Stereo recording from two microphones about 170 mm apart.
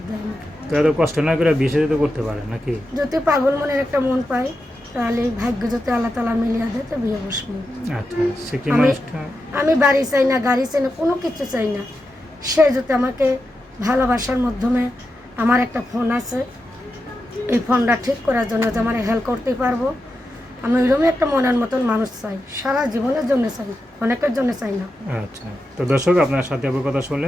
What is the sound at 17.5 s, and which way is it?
Speech, 10° right (ahead or behind).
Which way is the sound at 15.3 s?
10° right (ahead or behind).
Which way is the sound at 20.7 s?
15° right (ahead or behind).